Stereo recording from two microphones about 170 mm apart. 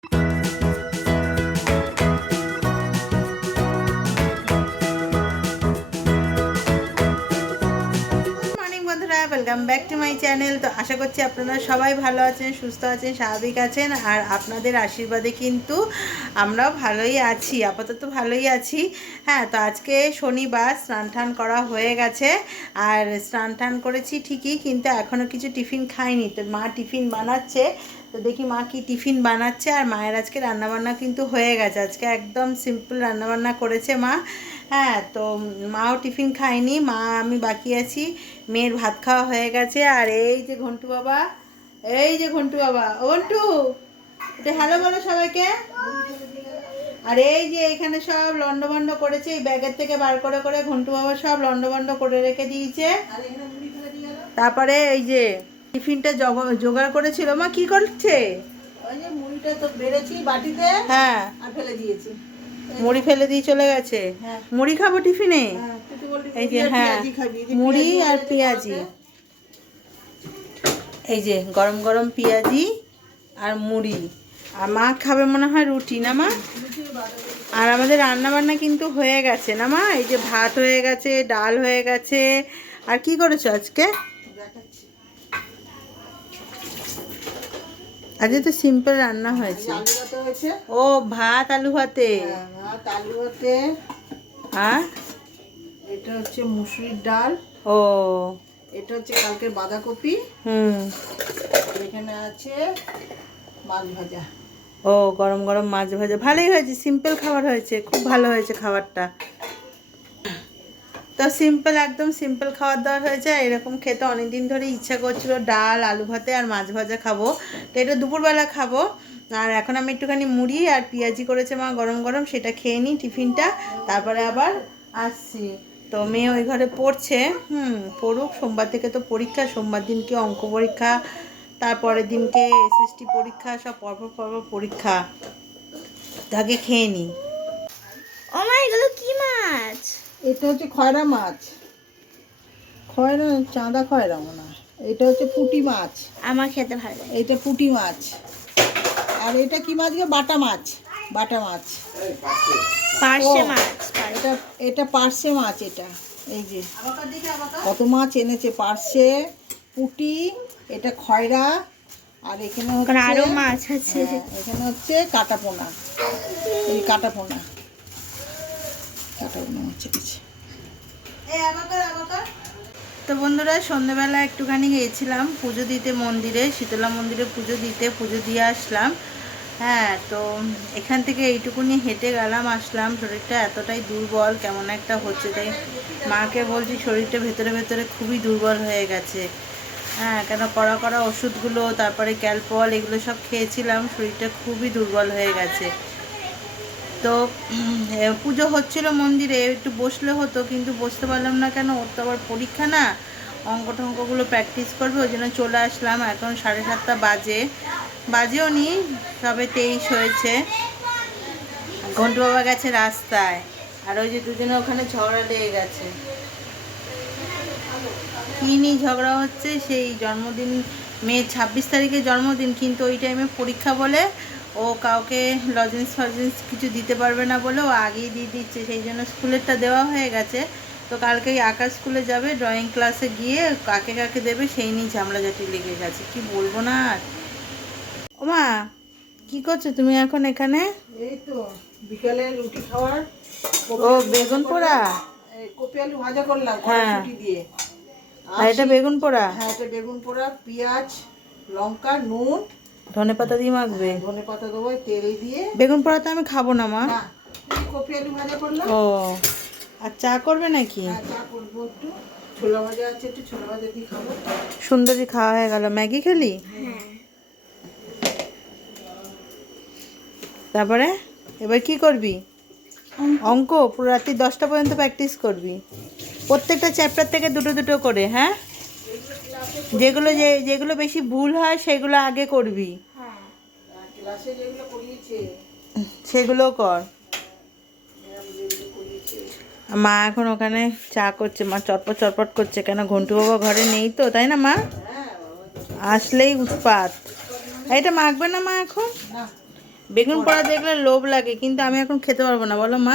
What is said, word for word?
Welcome back to my channel. तो आशा करছি আপনারা সবাই ভালো আছেন, সুস্থ আছেন, স্বাভাবিক আছেন। আর আপনাদের আশীর্বাদে কিন্তু আমরাও ভালোই আছি, আপাতত ভালোই আছি। হ্যাঁ, তো আজকে শনিবার, স্নান টান করা হয়ে গেছে। আর স্নান টান করেছি ঠিকই, কিন্তু এখনও কিছু টিফিন খাইনি। তো মা টিফিন বানাচ্ছে, তো দেখি মা কি টিফিন বানাচ্ছে। আর মায়ের আজকে রান্নাবান্না কিন্তু হয়ে গেছে, আজকে একদম সিম্পল রান্নাবান্না করেছে মা। হ্যাঁ, তো মাও টিফিন খায়নি, মা আমি বাকি আছি। মেয়ের ভাত খাওয়া হয়ে গেছে। আর এই যে ঘন্টু বাবা, এই যে ঘন্টু বাবা, ও ঘন্টু এটা হ্যালো বলো সবাইকে। আর এই যে এখানে সব লন্ডভন্ড করেছে, এই ব্যাগের থেকে বার করে করে ঘন্টু বাবা সব লন্ডভন্ড করে রেখে দিয়েছে। তারপরে এই যে টিফিনটা জোগাড় করেছিল। মা কি করছে? ওই যে মুড়িটা তো বেড়েছি বাটিতে, হ্যাঁ, আর ফেলে দিয়েছি। মুড়ি ফেলে দিয়ে চলে গেছে। মুড়ি খাবো টিফিনে, এই যে হ্যাঁ মুড়ি আর পেঁয়াজি, এই যে গরম গরম পেঁয়াজি আর মুড়ি। আর মা খাবে মনে হয় রুটি, না মা? আর আমাদের রান্না বান্না কিন্তু হয়ে গেছে না মা? এই যে ভাত হয়ে গেছে, ডাল হয়ে গেছে। আর কি করেছো আজকে? আজকে তো সিম্পল রান্না হয়েছে। ও ভাত আলু ভাতে, ভাত আলু ভাতে। আর এটা হচ্ছে মুসুরির ডাল। ও এটা হচ্ছে কালকে বাঁধাকপি। হুম, এখানে আছে মাছ ভাজা। ও গরম গরম মাছ ভাজা, ভালোই হয়েছে। সিম্পল খাবার হয়েছে, খুব ভালো হয়েছে খাবারটা। তো সিম্পল, একদম সিম্পল খাবার দাবার হয়েছে। এরকম খেতে অনেকদিন ধরে ইচ্ছা করছিল, ডাল আলু ভাতে আর মাছ ভাজা খাবো। তো এটা দুপুরবেলা খাবো। আর এখন আমি একটুখানি মুড়ি আর পেঁয়াজি করেছে মা গরম গরম, সেটা খেয়ে নিই টিফিনটা, তারপরে আবার আসছি। তো মেয়ে ওই ঘরে পড়ছে। হুম, পড়ুক, সোমবার থেকে তো পরীক্ষা। সোমবার দিনকে অঙ্ক পরীক্ষা, তারপরের দিনকে এসএসটি পরীক্ষা, সব পরপর পরপর পরীক্ষা। তাকে খেয়ে নিই। ও মা, এগুলো কি মাছ? এটা হচ্ছে খয়রা মাছ, খয়রা চাঁদা খয়রা মনে হয়। এটা হচ্ছে পুঁটি মাছ, আমার খেতে ভালো। এটা পুঁটি মাছ। আর এটা কি মাছ? বাটা মাছ, বাটা মাছ, পার্শে মাছ। এটা এটা পার্শে মাছ। এটা এই যে কত মাছ এনেছে, পার্শে, পুঁটি, এটা খয়রা। আর এখানে আরো মাছ আছে, এখানে হচ্ছে কাটাপোনা, এই কাটাপোনা। তো বন্ধুরা সন্ধ্যেবেলা একটুখানি গিয়েছিলাম পুজো দিতে মন্দিরে, শীতলা মন্দিরে পুজো দিতে, পুজো দিয়ে আসলাম। হ্যাঁ, তো এখান থেকে এইটুকুনি হেঁটে গেলাম, আসলাম। শরীরটা এতটাই দুর্বল কেমন একটা হচ্ছে, তাই মাকে বলছি শরীরটা ভেতরে ভেতরে খুবই দুর্বল হয়ে গেছে। হ্যাঁ, কেন কড়া কড়া ওষুধগুলো, তারপরে ক্যালপল এগুলো সব খেয়েছিলাম, শরীরটা খুবই দুর্বল হয়ে গেছে। তো পুজো হচ্ছিল মন্দিরে, একটু বসলে হতো, কিন্তু বসতে পারলাম না। কেন, ওর তো আবার পরীক্ষা না, অঙ্ক টঙ্কগুলো প্র্যাকটিস করবে, ওই জন্য চলে আসলাম। এখন সাড়ে সাতটা বাজে, বাজেও নি, সবে তেইশ হয়েছে। ঘন্টু বাবা গেছে রাস্তায়, আর ওই যে দুজনে ওখানে ঝগড়া লেগে গেছে। কী নিয়ে ঝগড়া হচ্ছে, সেই জন্মদিন, মেয়ের ছাব্বিশ তারিখে জন্মদিন, কিন্তু ওই টাইমে পরীক্ষা বলে ও কাউকে লজেন্স ফজেন্স কিছু দিতে পারবে না বলে ও আগেই দিয়ে দিচ্ছে, সেই জন্য স্কুলেরটা দেওয়া হয়ে গেছে। তো কালকেই আঁকা স্কুলে যাবে, ড্রয়িং ক্লাসে গিয়ে কাকে কাকে দেবে সেই নিয়ে ঝামলাঝাটি লেগে গেছে। কি বলবো না আর। ওমা কি করছো তুমি এখন এখানে? এই তো বিকালে রুটি খাওয়ার, ও বেগুন পোড়া, কপি আলু ভাজা করলাম রুটি দিয়ে। আর এটা বেগুন পোড়া? হ্যাঁ, এটা বেগুন পোড়া, পেঁয়াজ, লঙ্কা, নুন, ধনে পাতা দিয়ে মাখবে। ধনে পাতা দেবো, তেল দিয়ে। বেগুন পোড়া তো আমি খাবো না মা, কপি আলু ভাজা করলাম। ও, আর চা করবে নাকি? চা করবো, একটু ছোলা ভাজা আছে, একটু ছোলা ভাজা দিয়ে খাবো। সুন্দরী খাওয়া হয়ে গেল। ম্যাগি খেলি? হ্যাঁ। তারপরে এবার কি করবি? অঙ্ক পুরো রাত্রি দশটা পর্যন্ত প্র্যাকটিস করবি, প্রত্যেকটা চ্যাপ্টার থেকে দুটো দুটো করে। হ্যাঁ, যেগুলো যে যেগুলো বেশি ভুল হয় সেগুলো আগে করবি, সেগুলো কর। মা এখন ওখানে চা করছে, মা চটপট চটপট করছে। কেন, ঘন্টু বাবা ঘরে নেই তো, তাই না মা? আসলেই উৎপাত। এটা মাখবে না মা এখন? বেগুন পোড়া দেখলে লোভ লাগে, কিন্তু আমি এখন খেতে পারবো না, বলো মা।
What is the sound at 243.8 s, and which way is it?
Speech, 10° left (ahead or behind).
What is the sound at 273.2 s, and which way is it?
Speech, 20° left (ahead or behind).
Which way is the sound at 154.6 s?
45° left (ahead or behind).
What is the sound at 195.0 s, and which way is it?
A woman's voice, centre (ahead or behind).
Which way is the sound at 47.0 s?
35° left (ahead or behind).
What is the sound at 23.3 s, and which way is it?
A woman's voice, centre (ahead or behind).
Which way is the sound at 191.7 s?
Centre (ahead or behind).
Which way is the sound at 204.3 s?
5° left (ahead or behind).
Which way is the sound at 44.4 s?
35° left (ahead or behind).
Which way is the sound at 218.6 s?
5° right (ahead or behind).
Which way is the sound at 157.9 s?
45° left (ahead or behind).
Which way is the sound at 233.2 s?
Centre (ahead or behind).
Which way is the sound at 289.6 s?
15° left (ahead or behind).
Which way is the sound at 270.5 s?
10° left (ahead or behind).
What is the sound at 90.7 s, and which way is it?
A child's voice, 5° left (ahead or behind).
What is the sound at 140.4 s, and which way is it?
Speech, 30° left (ahead or behind).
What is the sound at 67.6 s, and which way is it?
A woman's voice, 30° left (ahead or behind).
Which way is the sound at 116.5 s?
Centre (ahead or behind).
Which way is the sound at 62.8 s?
Centre (ahead or behind).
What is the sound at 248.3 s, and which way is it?
Speech, 10° left (ahead or behind).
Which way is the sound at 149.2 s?
40° left (ahead or behind).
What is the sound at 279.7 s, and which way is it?
Speech, 10° left (ahead or behind).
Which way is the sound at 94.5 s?
10° left (ahead or behind).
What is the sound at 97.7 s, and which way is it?
Speech, 10° left (ahead or behind).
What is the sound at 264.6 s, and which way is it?
Speech, 10° left (ahead or behind).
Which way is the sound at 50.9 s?
35° left (ahead or behind).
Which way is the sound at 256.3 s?
20° left (ahead or behind).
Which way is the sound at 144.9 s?
40° left (ahead or behind).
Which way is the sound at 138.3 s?
15° left (ahead or behind).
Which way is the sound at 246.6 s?
10° left (ahead or behind).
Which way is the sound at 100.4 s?
10° left (ahead or behind).